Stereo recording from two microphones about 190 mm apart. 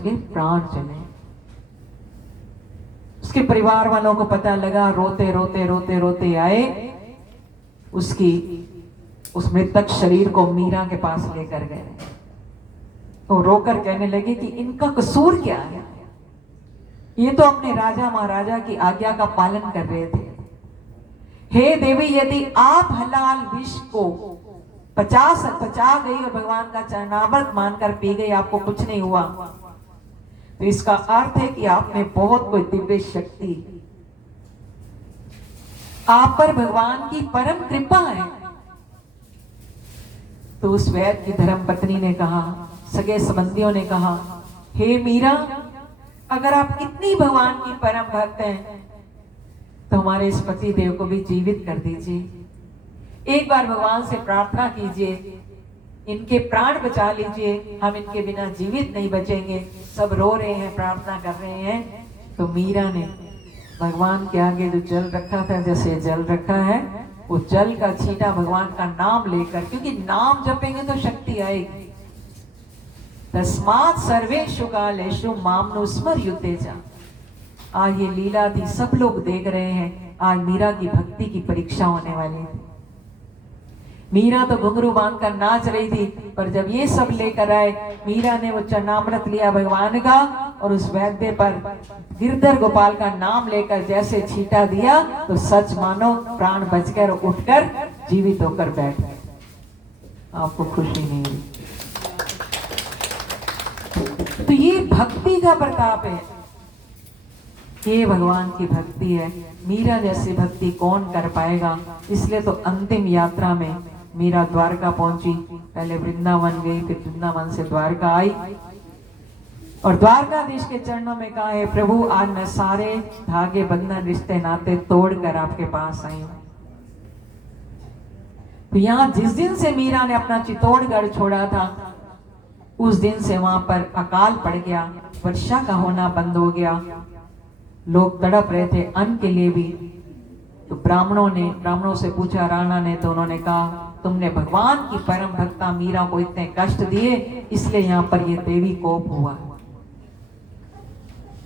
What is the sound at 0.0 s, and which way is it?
A woman's voice, 15° right (ahead or behind).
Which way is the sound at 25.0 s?
15° right (ahead or behind).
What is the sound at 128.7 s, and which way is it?
A woman's voice, 15° right (ahead or behind).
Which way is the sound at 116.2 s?
15° right (ahead or behind).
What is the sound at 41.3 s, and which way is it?
Speech, 15° right (ahead or behind).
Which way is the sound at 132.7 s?
15° right (ahead or behind).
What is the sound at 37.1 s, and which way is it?
Speech, 15° right (ahead or behind).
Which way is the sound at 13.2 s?
15° right (ahead or behind).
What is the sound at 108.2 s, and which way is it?
A woman's voice, 15° right (ahead or behind).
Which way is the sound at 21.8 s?
15° right (ahead or behind).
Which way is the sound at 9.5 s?
15° right (ahead or behind).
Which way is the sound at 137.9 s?
15° right (ahead or behind).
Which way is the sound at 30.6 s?
15° right (ahead or behind).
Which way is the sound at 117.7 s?
15° right (ahead or behind).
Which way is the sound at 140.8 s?
15° right (ahead or behind).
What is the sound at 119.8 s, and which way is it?
A woman's voice, 15° right (ahead or behind).